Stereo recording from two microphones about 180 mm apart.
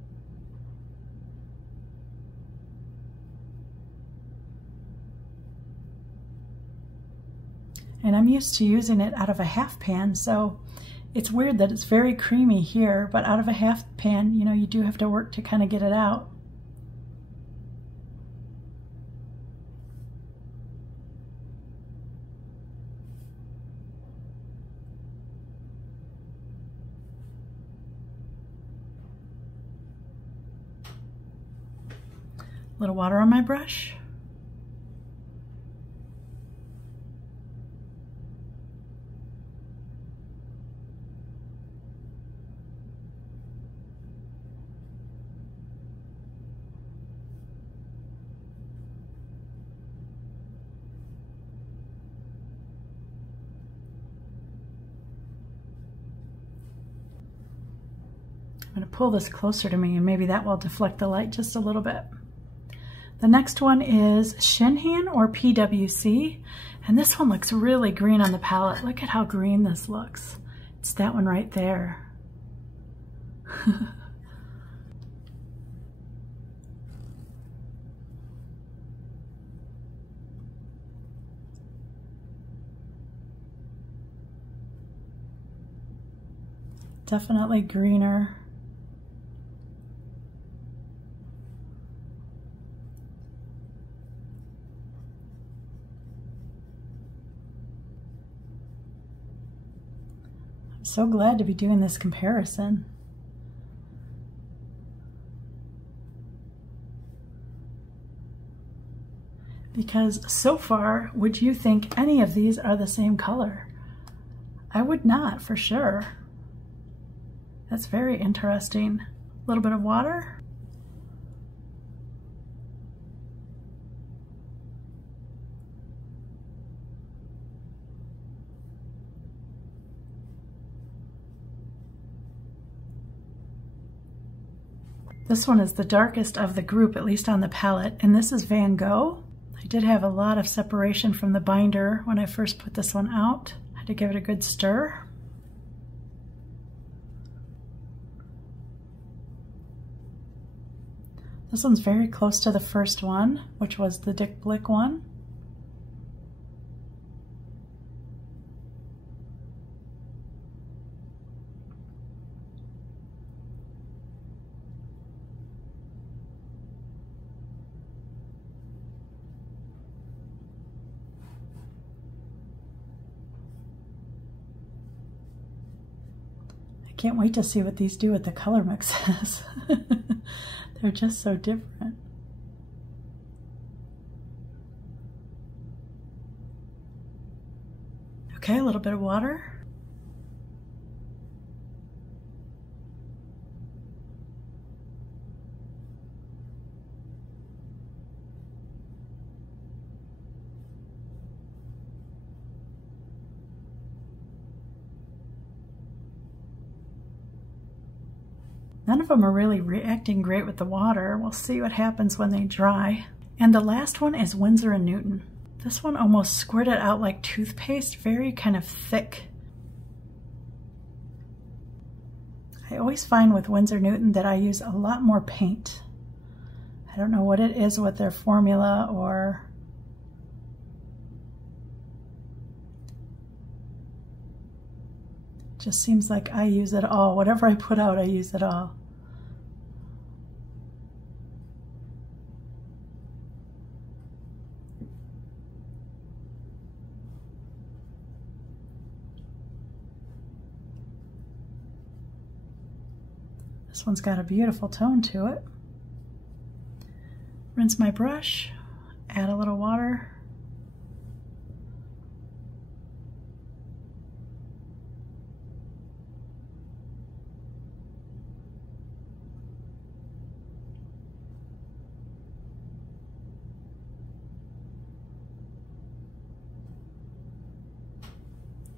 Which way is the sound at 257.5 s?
Centre (ahead or behind).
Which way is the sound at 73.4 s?
10° right (ahead or behind).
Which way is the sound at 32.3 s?
Centre (ahead or behind).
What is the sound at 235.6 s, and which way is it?
A woman's voice, 20° right (ahead or behind).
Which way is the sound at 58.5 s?
20° right (ahead or behind).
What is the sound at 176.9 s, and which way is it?
Speech, 25° right (ahead or behind).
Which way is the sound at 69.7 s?
15° right (ahead or behind).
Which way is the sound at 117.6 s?
15° right (ahead or behind).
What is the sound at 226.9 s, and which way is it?
A woman's voice, 20° right (ahead or behind).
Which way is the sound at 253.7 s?
20° right (ahead or behind).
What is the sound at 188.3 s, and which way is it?
Speech, centre (ahead or behind).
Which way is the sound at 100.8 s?
25° right (ahead or behind).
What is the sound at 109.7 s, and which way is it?
Speech, 20° right (ahead or behind).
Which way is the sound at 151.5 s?
25° right (ahead or behind).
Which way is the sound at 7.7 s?
25° right (ahead or behind).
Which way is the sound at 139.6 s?
10° right (ahead or behind).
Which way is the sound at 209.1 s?
20° right (ahead or behind).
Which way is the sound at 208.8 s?
15° right (ahead or behind).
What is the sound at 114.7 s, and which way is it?
Speech, 15° right (ahead or behind).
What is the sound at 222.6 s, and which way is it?
A woman's voice, 20° right (ahead or behind).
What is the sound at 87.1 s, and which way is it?
A woman's voice, 30° right (ahead or behind).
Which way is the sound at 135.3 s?
10° right (ahead or behind).